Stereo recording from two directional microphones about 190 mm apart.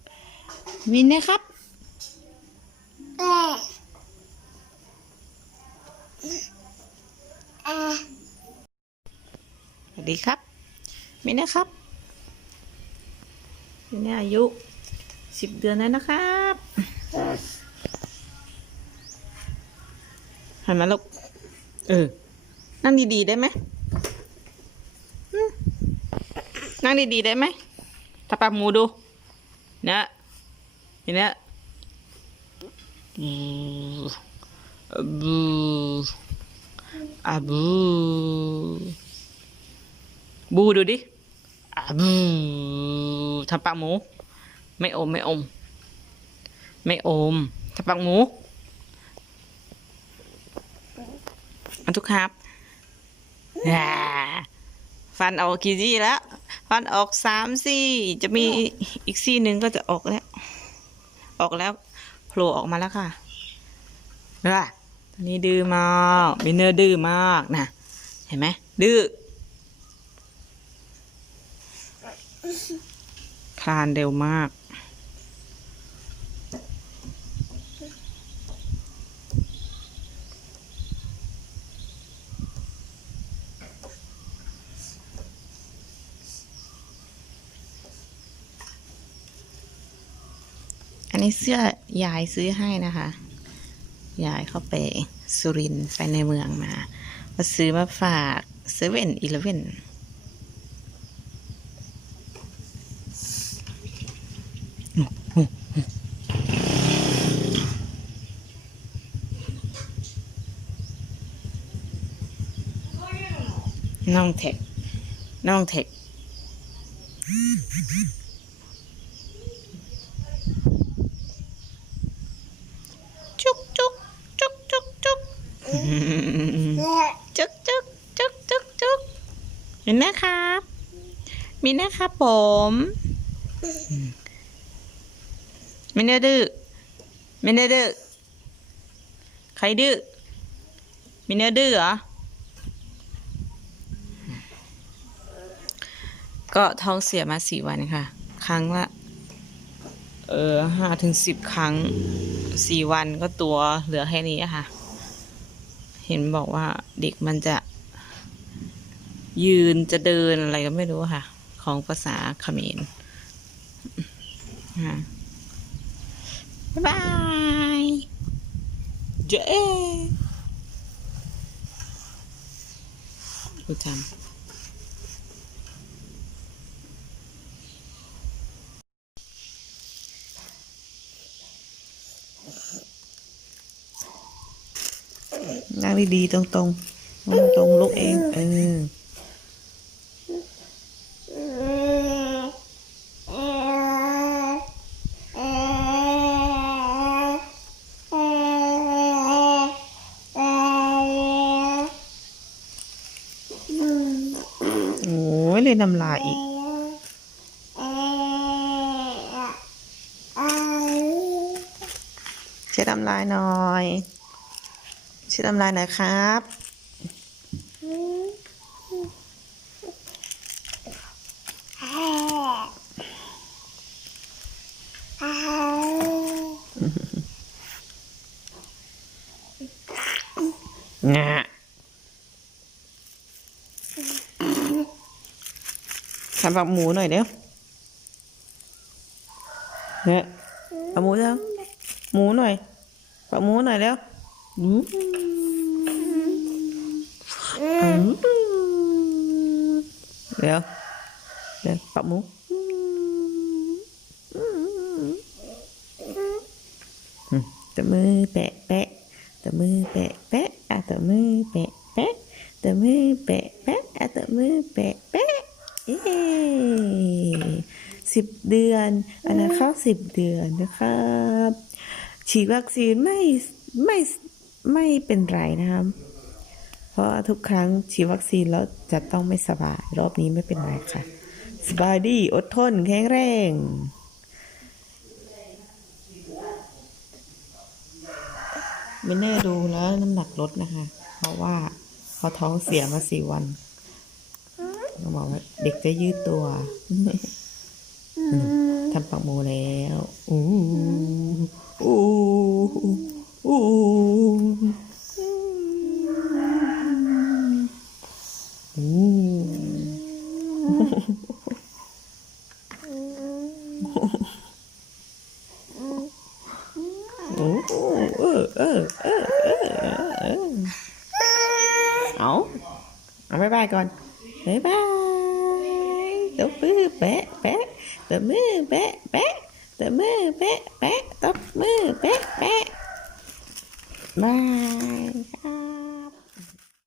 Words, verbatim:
มินนะครับสวัสดีครับมินนะครับมินอายุสิบเดือนแล้วนะครับหันมาลูกเออนั่งดีๆได้ไหมนั่งดีๆได้ไหมถ้าปากหมูดูนะนี่นะบูอาบูบูดูดิอาบูทำปากหมูไม่อมไม่อมไม่อมทำปากหมูอันทุกครับฟันออกกี่ซี่แล้วฟันออกสามซี่จะมีอีกซี่หนึ่งก็จะออกแล้วออกแล้วโผล่ออกมาแล้วค่ะว่าตอนนี้ดื้อมากมินเนอร์ดื้อมากนะเห็นไหมดื้อคลานเร็วมากอันนี้เสื้อยายซื้อให้นะคะยายเข้าไปสุรินทร์ไปในเมืองมามาซื้อมาฝากเซเว่นอีเลฟเว่นน้องเทคน้องเทคจุกจุกจุกจุกจุกจุกจุกจุกจุกจุกเห็นนะครับมีนะครับผมไม่ได้ดื้อไม่ได้ดื้อใครดื้อมีเนื้อดื้อเหรอก็ท้องเสียมาสี่วันค่ะครั้งละเออห้าถึงสิบครั้งสี่วันก็ตัวเหลือแค่นี้ค่ะเห็นบอกว่าเด็กมันจะยืนจะเดินอะไรก็ไม่รู้ค่ะของภาษาเขมรบ๊ายบายเจ๊ดูทำ นั่งดีๆตรงๆตรงๆลุกเองเออโอ้ยเลยน้ำลายอีกเช็ดน้ำลายหน่อยเช็ดน้ำลายหน่อยครับงะทำปากหมูหน่อยเดี๋ยวเนี่ยปากหมูเดี๋ยวหมูหน่อยปากหมูหน่อยเดี๋ยวเดี๋ยวเดี๋ยวปากหมูแต่มือแปะแปะแต่มือแปะแปะอ่ะแต่มือแปะแปะแต่มือแปะแปะอ่ะแต่มือแปะแปะเอ๊สิบเดือนอันนั้นเข้าสิบเดือนนะครับฉีดวัคซีนไม่ไม่ไม่เป็นไรนะครับเพราะทุกครั้งฉีดวัคซีนแล้วจะต้องไม่สบายรอบนี้ไม่เป็นไรค่ะสบายดีอดทนแข็งแรงไม่แน่ดูแล้วน้ำหนักลดนะคะเพราะว่าเขาท้องเสียมาสี่วันเขาบอกว่าเด็กจะยืดตัวทำปากโมแล้วอู้อู้อู้เออเออเออเออเอาเอาบายบายก่อนบายบายตบมือแปะแปะตบมือแปะแปะตบมือแปะแปะตบมือแปะแปะบาย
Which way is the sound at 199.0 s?
30° left (ahead or behind).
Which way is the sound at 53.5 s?
5° left (ahead or behind).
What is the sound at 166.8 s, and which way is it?
Child singing, 20° left (ahead or behind).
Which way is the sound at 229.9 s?
5° left (ahead or behind).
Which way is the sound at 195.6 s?
35° left (ahead or behind).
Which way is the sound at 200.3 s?
35° left (ahead or behind).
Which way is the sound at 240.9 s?
50° left (ahead or behind).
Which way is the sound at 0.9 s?
40° left (ahead or behind).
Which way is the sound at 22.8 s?
25° right (ahead or behind).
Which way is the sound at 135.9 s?
10° left (ahead or behind).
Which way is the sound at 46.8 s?
10° left (ahead or behind).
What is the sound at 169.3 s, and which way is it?
A child's voice, 45° left (ahead or behind).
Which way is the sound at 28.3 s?
5° left (ahead or behind).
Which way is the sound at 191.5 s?
25° left (ahead or behind).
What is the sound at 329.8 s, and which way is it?
Speech, 35° left (ahead or behind).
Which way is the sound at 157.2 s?
10° left (ahead or behind).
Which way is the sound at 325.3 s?
30° left (ahead or behind).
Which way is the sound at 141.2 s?
10° left (ahead or behind).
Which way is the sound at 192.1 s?
35° left (ahead or behind).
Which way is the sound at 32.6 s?
25° left (ahead or behind).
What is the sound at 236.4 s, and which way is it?
Speech, centre (ahead or behind).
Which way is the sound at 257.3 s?
45° left (ahead or behind).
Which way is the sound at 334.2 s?
30° left (ahead or behind).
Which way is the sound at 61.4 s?
Centre (ahead or behind).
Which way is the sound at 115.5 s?
20° left (ahead or behind).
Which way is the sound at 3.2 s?
Centre (ahead or behind).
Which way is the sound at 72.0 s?
10° left (ahead or behind).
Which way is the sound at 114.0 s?
25° left (ahead or behind).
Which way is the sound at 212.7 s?
15° left (ahead or behind).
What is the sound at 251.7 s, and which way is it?
Speech, 50° left (ahead or behind).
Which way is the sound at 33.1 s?
15° left (ahead or behind).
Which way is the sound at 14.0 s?
35° right (ahead or behind).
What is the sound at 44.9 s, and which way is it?
Speech, 10° left (ahead or behind).